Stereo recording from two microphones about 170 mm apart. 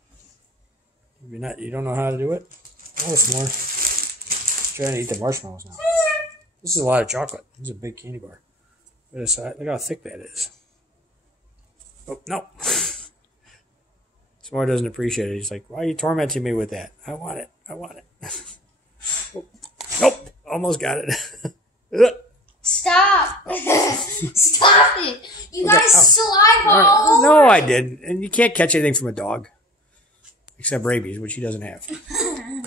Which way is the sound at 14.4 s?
5° left (ahead or behind).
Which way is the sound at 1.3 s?
5° right (ahead or behind).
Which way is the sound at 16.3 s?
Centre (ahead or behind).